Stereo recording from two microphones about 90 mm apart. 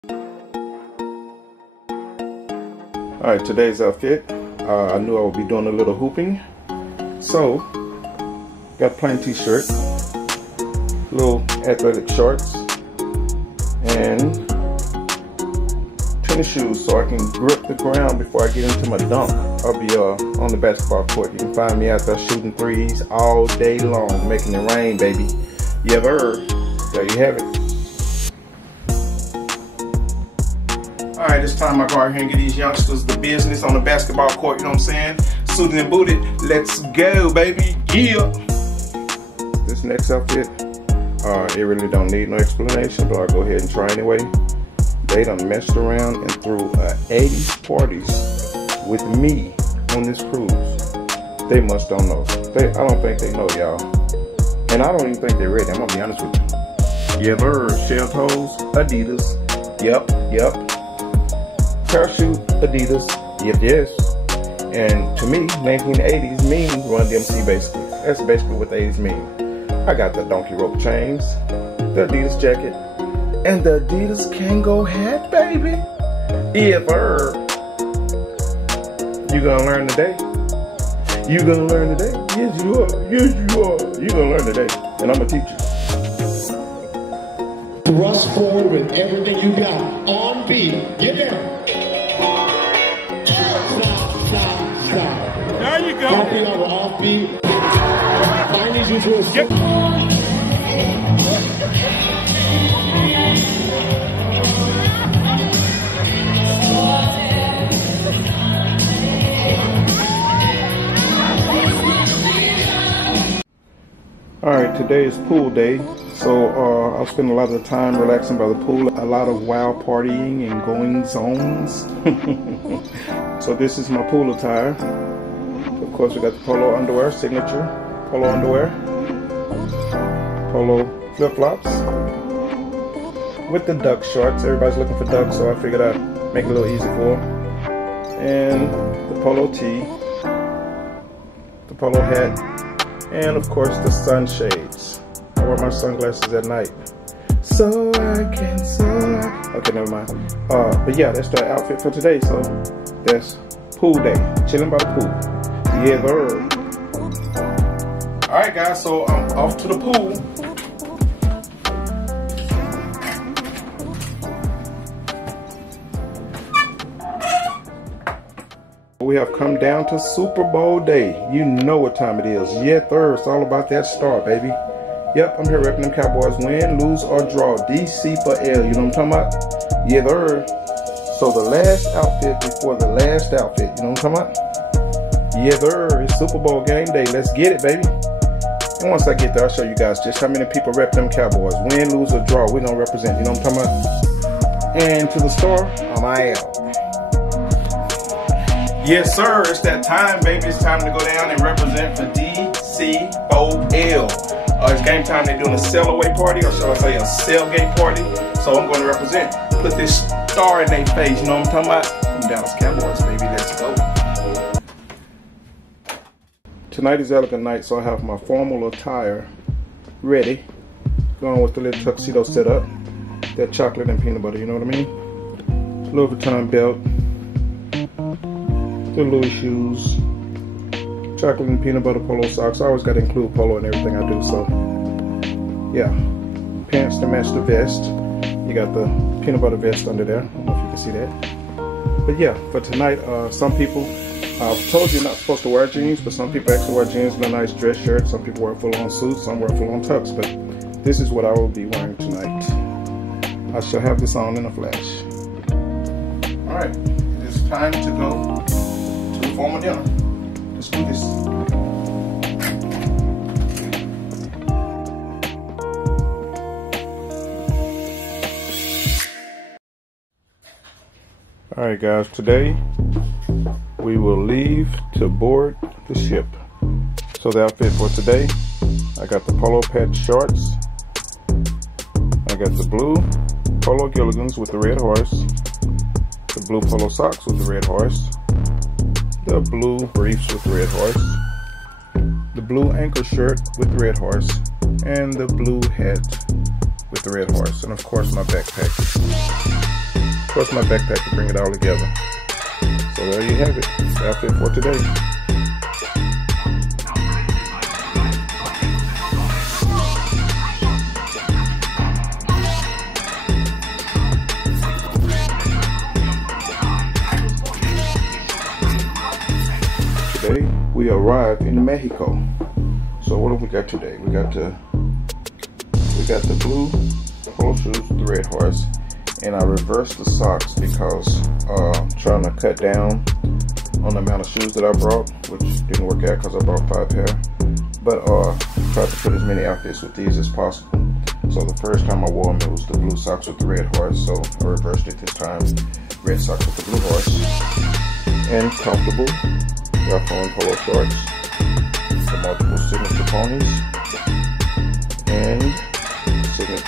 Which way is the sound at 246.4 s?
Centre (ahead or behind).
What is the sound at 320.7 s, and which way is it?
Music, 20° right (ahead or behind).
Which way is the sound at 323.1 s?
20° right (ahead or behind).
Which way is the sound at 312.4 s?
Centre (ahead or behind).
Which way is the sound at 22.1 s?
15° right (ahead or behind).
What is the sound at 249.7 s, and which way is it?
Speech, 20° right (ahead or behind).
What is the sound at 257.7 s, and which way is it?
Music, centre (ahead or behind).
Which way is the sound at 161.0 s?
Centre (ahead or behind).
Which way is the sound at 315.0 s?
Centre (ahead or behind).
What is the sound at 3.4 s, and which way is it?
Speech, 15° right (ahead or behind).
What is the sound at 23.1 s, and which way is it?
Speech, centre (ahead or behind).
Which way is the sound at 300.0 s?
20° right (ahead or behind).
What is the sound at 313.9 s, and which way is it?
Music, 20° right (ahead or behind).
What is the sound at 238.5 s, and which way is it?
Speech, 20° right (ahead or behind).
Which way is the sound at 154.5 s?
15° right (ahead or behind).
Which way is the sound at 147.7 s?
Centre (ahead or behind).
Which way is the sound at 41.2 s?
30° right (ahead or behind).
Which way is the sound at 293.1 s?
20° right (ahead or behind).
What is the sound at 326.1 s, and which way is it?
Speech, 25° right (ahead or behind).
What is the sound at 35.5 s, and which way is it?
Music, centre (ahead or behind).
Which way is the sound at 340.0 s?
20° right (ahead or behind).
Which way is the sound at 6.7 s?
15° left (ahead or behind).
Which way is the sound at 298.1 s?
Centre (ahead or behind).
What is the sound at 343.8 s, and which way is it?
Music, 20° right (ahead or behind).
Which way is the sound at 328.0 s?
20° right (ahead or behind).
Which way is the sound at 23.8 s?
Centre (ahead or behind).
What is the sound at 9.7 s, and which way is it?
Music, centre (ahead or behind).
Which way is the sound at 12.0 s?
20° right (ahead or behind).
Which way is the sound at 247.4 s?
20° right (ahead or behind).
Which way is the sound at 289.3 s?
20° right (ahead or behind).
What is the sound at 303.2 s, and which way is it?
Speech, 20° right (ahead or behind).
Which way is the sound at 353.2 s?
20° right (ahead or behind).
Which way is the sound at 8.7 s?
20° right (ahead or behind).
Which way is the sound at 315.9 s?
20° right (ahead or behind).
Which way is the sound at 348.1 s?
15° right (ahead or behind).